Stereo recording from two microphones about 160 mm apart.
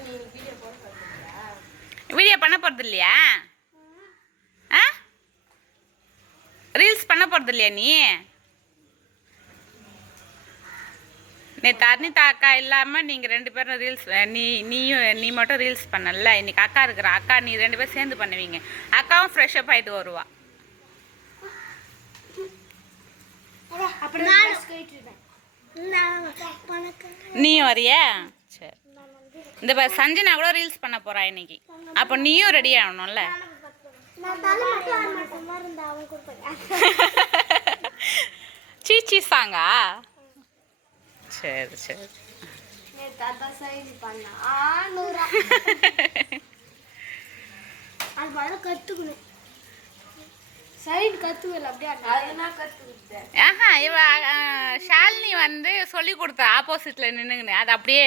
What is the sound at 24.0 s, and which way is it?
A child's voice, 75° left (ahead or behind).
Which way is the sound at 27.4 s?
Centre (ahead or behind).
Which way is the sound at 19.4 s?
10° left (ahead or behind).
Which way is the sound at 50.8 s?
65° left (ahead or behind).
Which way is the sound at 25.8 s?
90° left.